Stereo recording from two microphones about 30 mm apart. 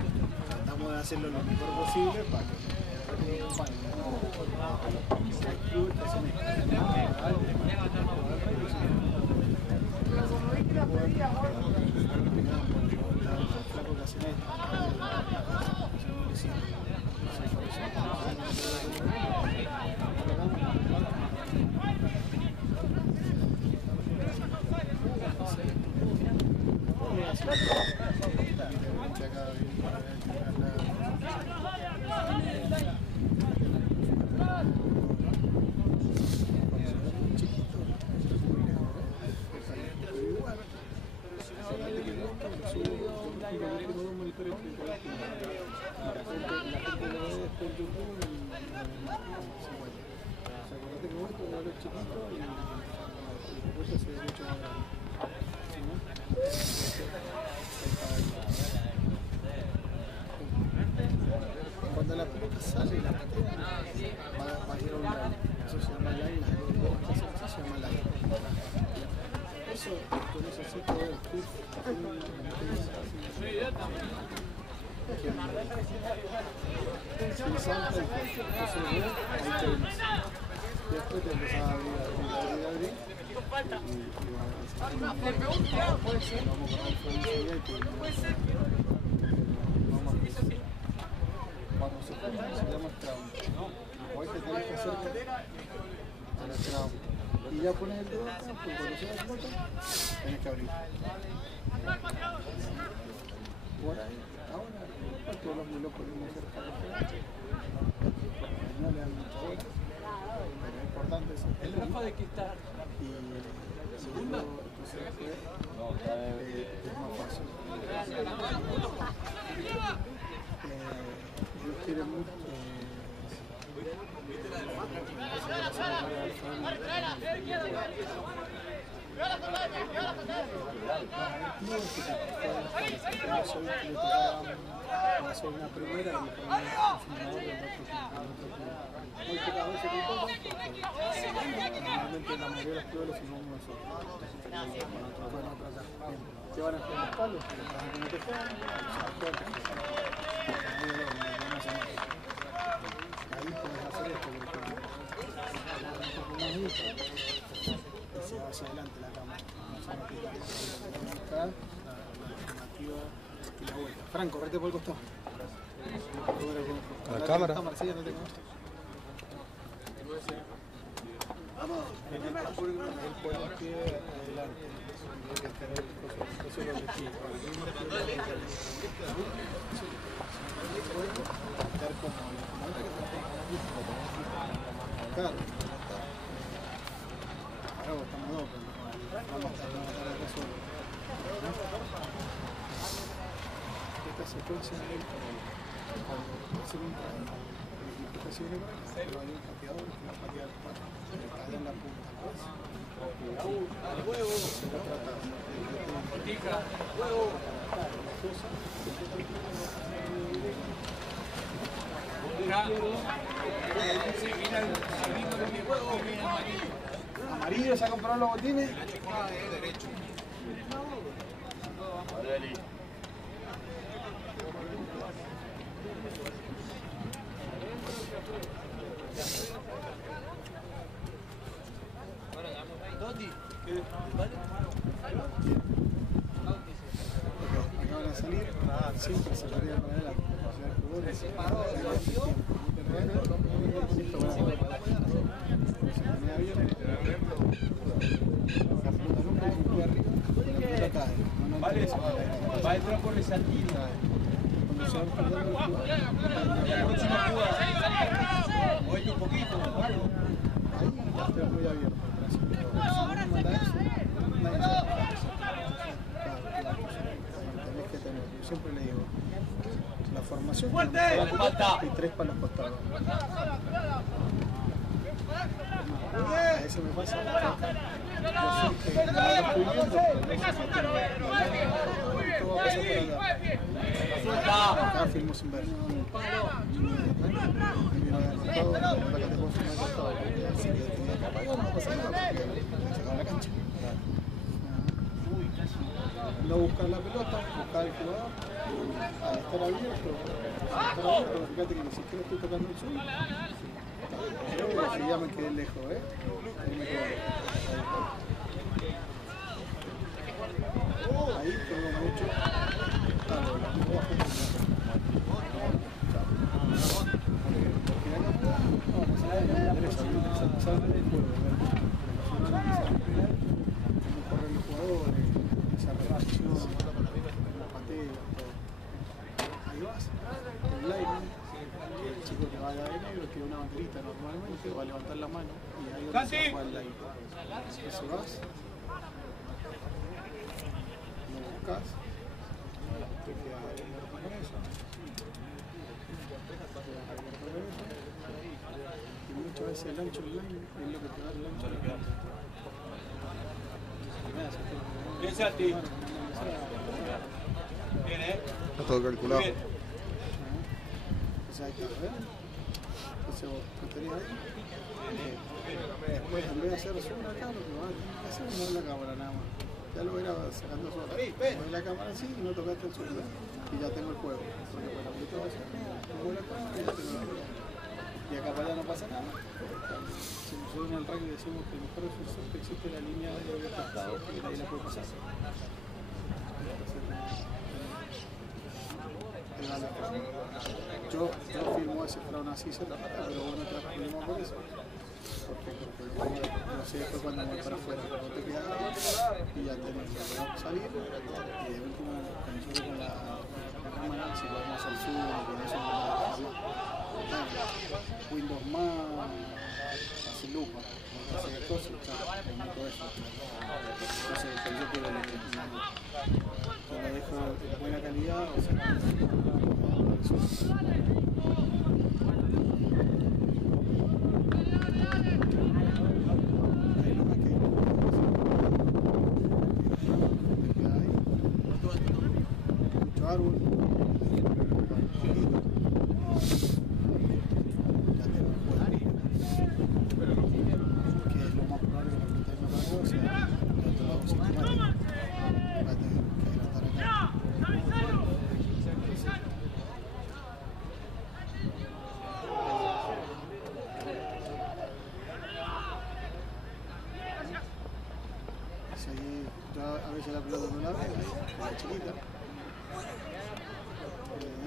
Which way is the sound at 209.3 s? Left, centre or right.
Centre.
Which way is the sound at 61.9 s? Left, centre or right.
Centre.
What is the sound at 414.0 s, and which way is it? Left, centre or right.
Speech, centre.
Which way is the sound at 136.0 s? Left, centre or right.
Centre.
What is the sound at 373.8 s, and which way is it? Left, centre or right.
Speech, centre.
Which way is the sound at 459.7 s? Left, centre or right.
Centre.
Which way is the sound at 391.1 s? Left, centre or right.
Centre.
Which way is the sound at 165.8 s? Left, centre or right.
Centre.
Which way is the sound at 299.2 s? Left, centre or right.
Left.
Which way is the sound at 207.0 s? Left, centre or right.
Centre.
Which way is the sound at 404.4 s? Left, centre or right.
Centre.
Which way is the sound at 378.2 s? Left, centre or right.
Centre.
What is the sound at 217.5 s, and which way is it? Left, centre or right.
Speech, centre.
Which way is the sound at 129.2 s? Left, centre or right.
Centre.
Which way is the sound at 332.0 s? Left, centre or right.
Centre.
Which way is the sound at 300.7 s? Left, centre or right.
Left.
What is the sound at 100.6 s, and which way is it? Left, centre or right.
Speech, centre.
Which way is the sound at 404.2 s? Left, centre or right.
Centre.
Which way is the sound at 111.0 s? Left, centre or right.
Centre.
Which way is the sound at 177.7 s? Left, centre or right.
Left.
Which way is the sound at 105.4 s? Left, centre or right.
Centre.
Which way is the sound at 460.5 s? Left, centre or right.
Centre.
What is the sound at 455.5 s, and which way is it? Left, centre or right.
Vehicle, centre.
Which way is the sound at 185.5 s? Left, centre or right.
Centre.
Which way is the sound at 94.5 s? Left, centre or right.
Centre.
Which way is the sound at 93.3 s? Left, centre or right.
Centre.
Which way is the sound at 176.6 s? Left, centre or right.
Centre.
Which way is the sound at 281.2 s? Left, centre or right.
Centre.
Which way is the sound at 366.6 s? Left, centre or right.
Left.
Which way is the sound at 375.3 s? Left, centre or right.
Centre.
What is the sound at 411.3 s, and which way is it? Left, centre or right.
Speech, left.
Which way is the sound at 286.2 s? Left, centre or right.
Centre.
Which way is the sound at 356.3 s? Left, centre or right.
Centre.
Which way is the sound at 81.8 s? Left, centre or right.
Centre.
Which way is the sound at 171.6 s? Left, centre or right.
Centre.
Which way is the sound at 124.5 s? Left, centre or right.
Centre.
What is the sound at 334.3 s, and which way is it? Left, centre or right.
Speech, left.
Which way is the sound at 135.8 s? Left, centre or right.
Centre.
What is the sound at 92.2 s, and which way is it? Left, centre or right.
Speech, centre.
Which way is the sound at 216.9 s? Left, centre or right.
Centre.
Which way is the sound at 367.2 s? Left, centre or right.
Centre.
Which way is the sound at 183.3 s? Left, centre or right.
Centre.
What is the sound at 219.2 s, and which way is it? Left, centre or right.
Speech, centre.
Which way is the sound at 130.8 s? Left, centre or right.
Centre.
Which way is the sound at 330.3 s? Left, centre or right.
Centre.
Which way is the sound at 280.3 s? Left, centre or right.
Centre.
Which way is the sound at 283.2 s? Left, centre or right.
Centre.